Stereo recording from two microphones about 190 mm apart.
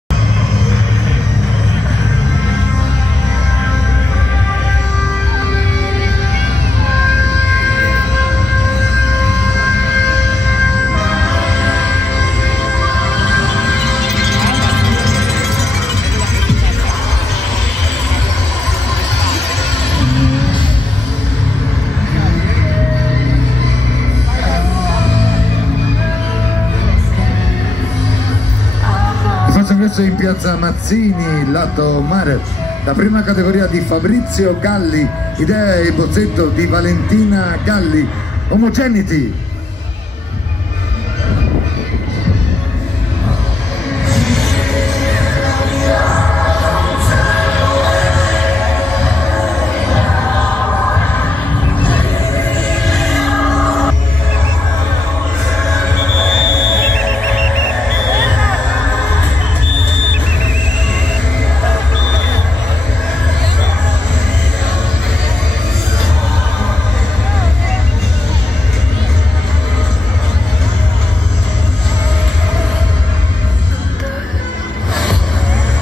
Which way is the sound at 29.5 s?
65° left (ahead or behind).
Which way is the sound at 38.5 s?
65° left (ahead or behind).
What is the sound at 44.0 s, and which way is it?
Music, centre (ahead or behind).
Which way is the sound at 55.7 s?
5° left (ahead or behind).